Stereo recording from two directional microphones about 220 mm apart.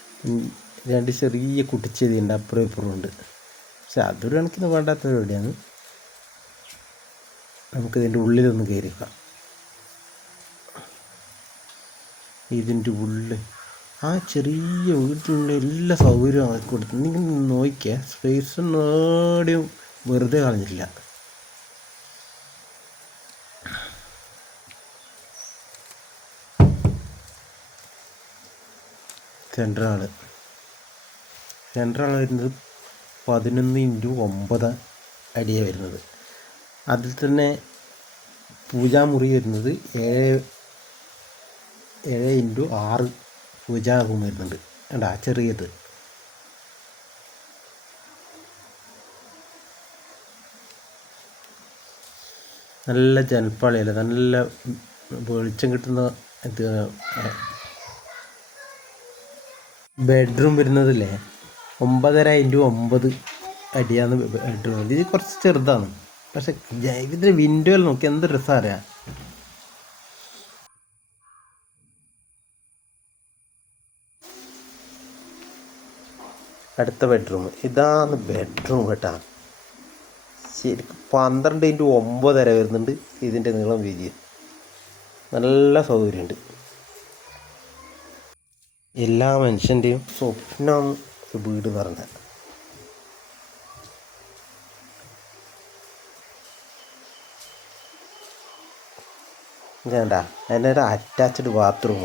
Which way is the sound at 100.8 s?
15° right (ahead or behind).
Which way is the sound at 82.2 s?
15° right (ahead or behind).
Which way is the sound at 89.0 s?
30° left (ahead or behind).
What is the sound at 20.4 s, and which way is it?
Speech, 10° left (ahead or behind).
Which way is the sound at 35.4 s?
15° left (ahead or behind).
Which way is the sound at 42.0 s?
15° left (ahead or behind).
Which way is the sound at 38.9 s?
15° left (ahead or behind).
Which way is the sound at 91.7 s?
5° right (ahead or behind).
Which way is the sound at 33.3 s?
10° left (ahead or behind).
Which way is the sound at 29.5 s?
15° left (ahead or behind).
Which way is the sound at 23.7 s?
10° left (ahead or behind).